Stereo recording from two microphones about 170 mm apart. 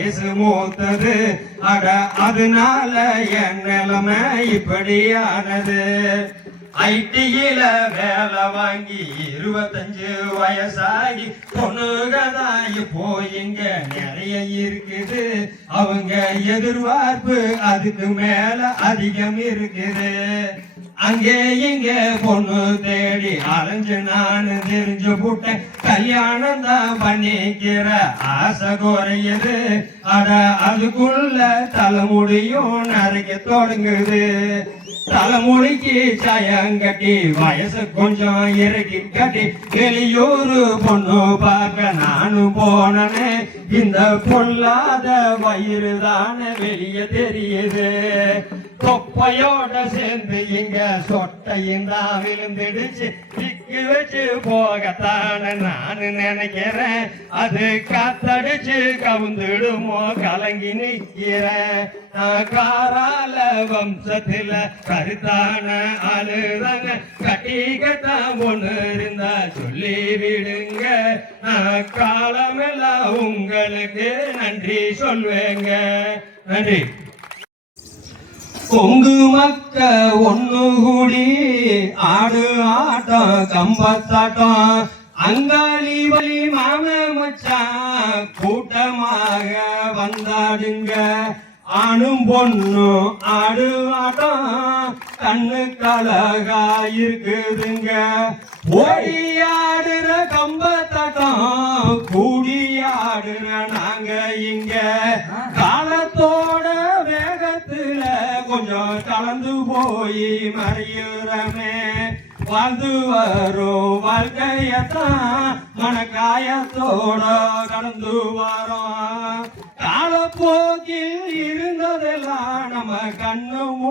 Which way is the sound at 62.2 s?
30° left (ahead or behind).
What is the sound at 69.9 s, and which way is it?
Mantra, 65° left (ahead or behind).